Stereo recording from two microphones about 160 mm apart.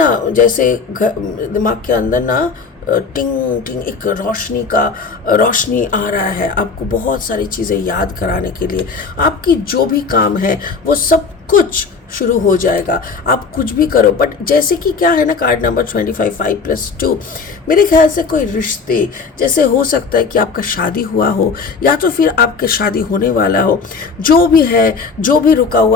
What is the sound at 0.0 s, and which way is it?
Speech, 55° left (ahead or behind).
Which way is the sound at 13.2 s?
65° left (ahead or behind).